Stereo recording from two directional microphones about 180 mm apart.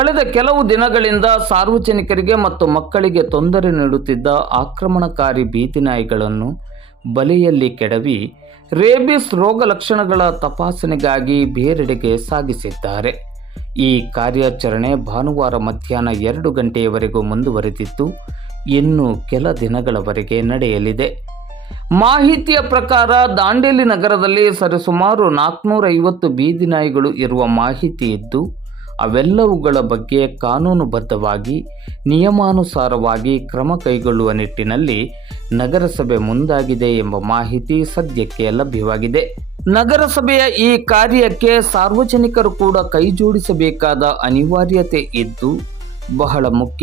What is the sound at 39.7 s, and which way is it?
A man's voice, 40° right (ahead or behind).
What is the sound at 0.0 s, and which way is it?
A man's voice, 30° right (ahead or behind).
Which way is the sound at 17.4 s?
30° right (ahead or behind).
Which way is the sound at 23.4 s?
25° right (ahead or behind).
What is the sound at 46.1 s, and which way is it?
Speech, 40° right (ahead or behind).